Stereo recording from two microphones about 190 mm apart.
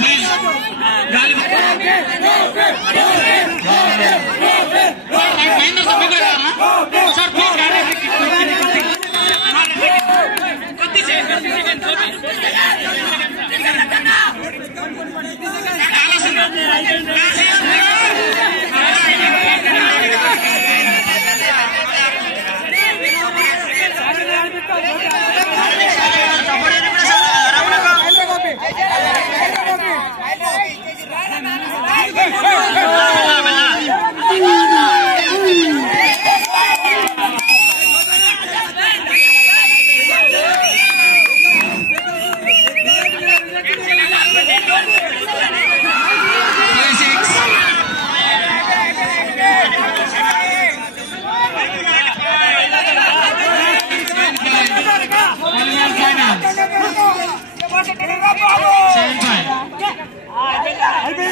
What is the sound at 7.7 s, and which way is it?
Chatter, 60° left (ahead or behind).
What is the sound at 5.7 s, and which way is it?
Chatter, 25° left (ahead or behind).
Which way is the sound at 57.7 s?
50° left (ahead or behind).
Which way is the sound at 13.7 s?
65° left (ahead or behind).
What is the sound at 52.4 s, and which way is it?
Chatter, 65° left (ahead or behind).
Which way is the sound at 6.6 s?
45° left (ahead or behind).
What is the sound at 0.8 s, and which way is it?
Battle cry, 55° left (ahead or behind).